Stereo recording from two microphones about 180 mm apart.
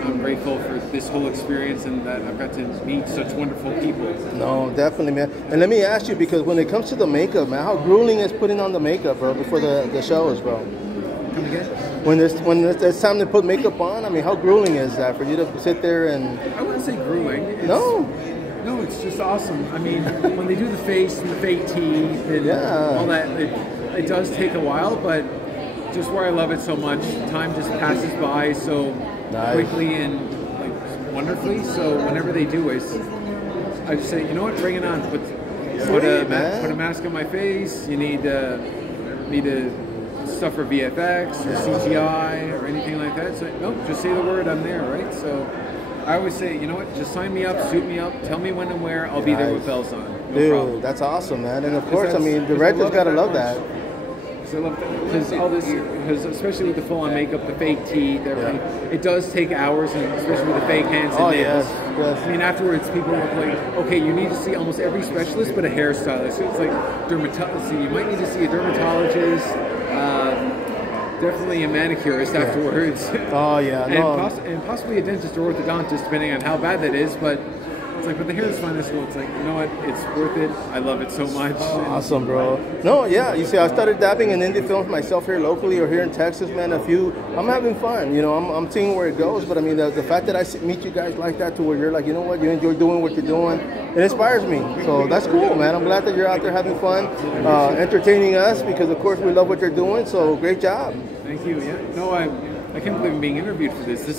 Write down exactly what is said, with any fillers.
I'm grateful for this whole experience and that I've got to meet such wonderful people. No, definitely, man. And let me ask you, because when it comes to the makeup, man, how grueling is putting on the makeup, bro, before the, the shows, bro? Come again? When it's, when it's time to put makeup on, I mean, how grueling is that for you to sit there and... I wouldn't say grueling. It's, no. No, it's just awesome. I mean, when they do the face and the fake teeth and yeah. all that, it, it does take a while, but just where I love it so much, time just passes by so nice. quickly and like wonderfully. So whenever they do it, I just say, you know what, bring it on. Put, put, a, ma put a mask on my face. You need, uh, need to... stuff for V F X or C G I or anything like that. So nope, just say the word, I'm there, right? So I always say, you know what, just sign me up, suit me up, tell me when and where, I'll be nice. there with bells on. No Dude, problem. That's awesome, man. And of course, I mean, directors gotta love that. Because I love that. Because all this, because especially with the full-on makeup, the fake teeth, everything, yeah. it does take hours, and especially with the fake hands and oh, nails. Yes, yes. I mean, afterwards, people are like, okay, you need to see almost every specialist, but a hairstylist. So it's like dermatologist. So you might need to see a dermatologist. Um, definitely a manicurist yeah. afterwards. Oh yeah, and, no. poss and possibly a dentist or orthodontist, depending on how bad that is. But it's like, but the hair is fine. It's like, you know what? It's worth it. I love it so much. Awesome, bro. No, yeah. You see, I started dabbing in indie films myself here locally or here in Texas, man. A few. I'm having fun. You know, I'm, I'm seeing where it goes. But I mean, the, the fact that I meet you guys like that, to where you're like, you know what, you enjoy doing what you're doing, it inspires me. So that's cool, man. I'm glad that you're out there having fun, uh, entertaining us, because of course we love what you're doing. So great job. Thank you. Yeah. No, I I can't believe I'm being interviewed for this. This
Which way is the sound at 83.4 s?
Centre (ahead or behind).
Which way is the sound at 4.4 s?
Centre (ahead or behind).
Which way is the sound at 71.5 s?
60° right (ahead or behind).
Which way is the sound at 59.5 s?
5° left (ahead or behind).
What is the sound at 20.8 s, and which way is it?
Speech, 10° left (ahead or behind).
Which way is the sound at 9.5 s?
Centre (ahead or behind).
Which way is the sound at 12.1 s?
5° left (ahead or behind).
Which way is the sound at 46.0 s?
10° left (ahead or behind).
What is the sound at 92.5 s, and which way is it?
A man's voice, 10° left (ahead or behind).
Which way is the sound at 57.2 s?
60° right (ahead or behind).